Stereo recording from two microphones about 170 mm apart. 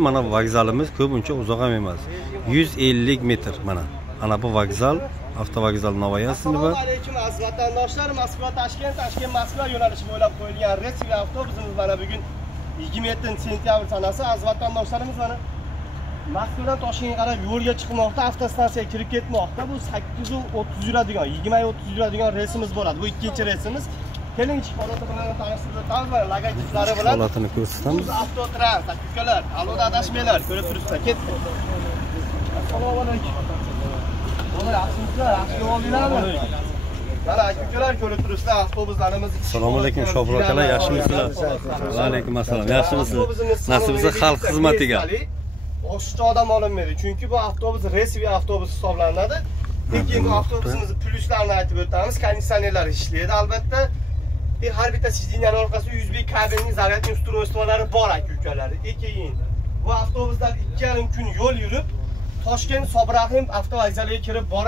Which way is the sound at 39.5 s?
15° right (ahead or behind).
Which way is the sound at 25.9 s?
15° right (ahead or behind).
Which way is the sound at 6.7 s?
30° right (ahead or behind).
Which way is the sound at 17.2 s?
15° right (ahead or behind).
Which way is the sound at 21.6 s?
20° right (ahead or behind).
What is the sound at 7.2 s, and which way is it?
Speech, 50° right (ahead or behind).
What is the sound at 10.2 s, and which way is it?
A man's voice, 15° right (ahead or behind).